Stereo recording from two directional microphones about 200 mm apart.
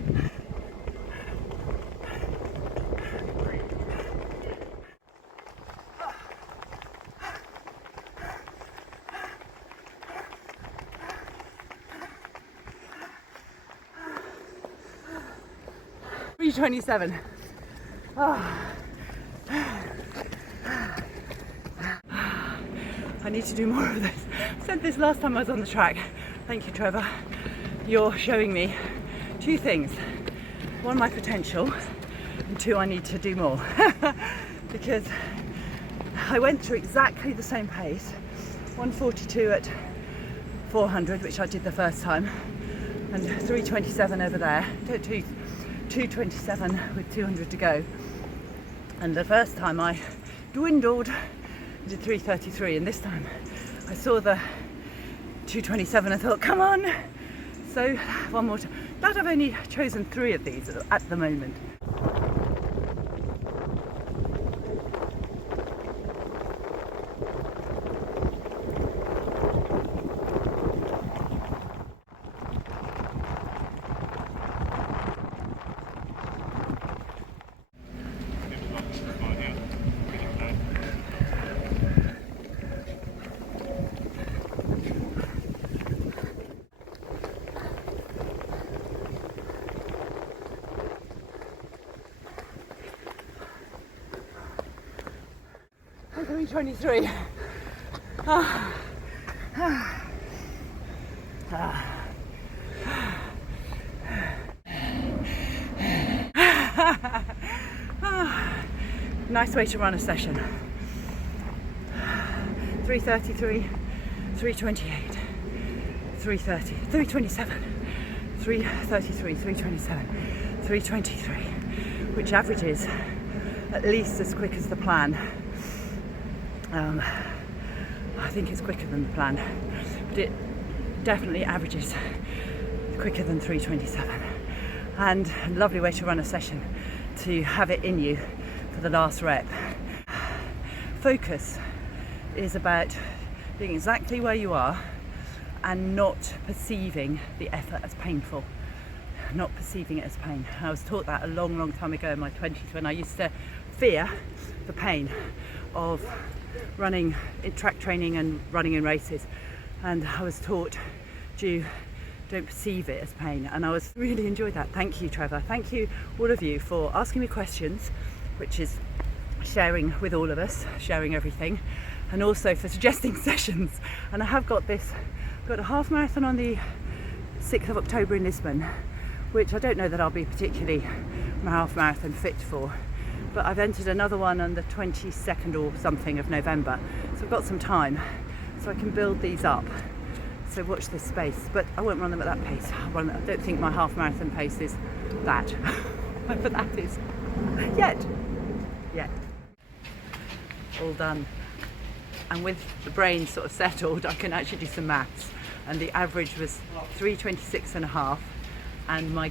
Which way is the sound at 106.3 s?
Centre (ahead or behind).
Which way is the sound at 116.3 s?
5° left (ahead or behind).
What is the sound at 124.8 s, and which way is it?
Speech, 10° left (ahead or behind).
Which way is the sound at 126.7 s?
10° left (ahead or behind).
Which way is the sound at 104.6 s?
45° left (ahead or behind).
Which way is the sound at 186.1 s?
5° left (ahead or behind).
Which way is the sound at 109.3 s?
10° left (ahead or behind).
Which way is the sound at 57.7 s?
5° left (ahead or behind).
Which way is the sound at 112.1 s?
10° left (ahead or behind).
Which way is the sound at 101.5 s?
10° left (ahead or behind).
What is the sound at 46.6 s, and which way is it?
Speech, 10° left (ahead or behind).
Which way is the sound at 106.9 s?
10° left (ahead or behind).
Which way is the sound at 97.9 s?
5° left (ahead or behind).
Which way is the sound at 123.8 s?
30° right (ahead or behind).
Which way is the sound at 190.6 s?
Centre (ahead or behind).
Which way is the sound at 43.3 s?
Centre (ahead or behind).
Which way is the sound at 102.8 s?
Centre (ahead or behind).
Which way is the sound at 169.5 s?
10° left (ahead or behind).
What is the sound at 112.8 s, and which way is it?
Speech, 10° left (ahead or behind).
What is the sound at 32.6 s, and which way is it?
Speech, 5° left (ahead or behind).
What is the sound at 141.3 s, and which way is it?
Speech, centre (ahead or behind).